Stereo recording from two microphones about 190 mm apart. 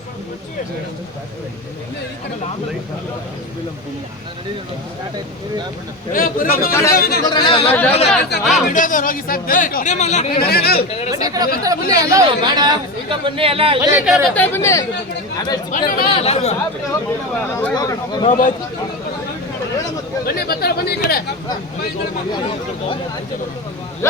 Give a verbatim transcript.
ಬನ್ನಿ ಬನ್ನಿ ಈ ಕಡೆ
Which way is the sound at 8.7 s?
45° left (ahead or behind).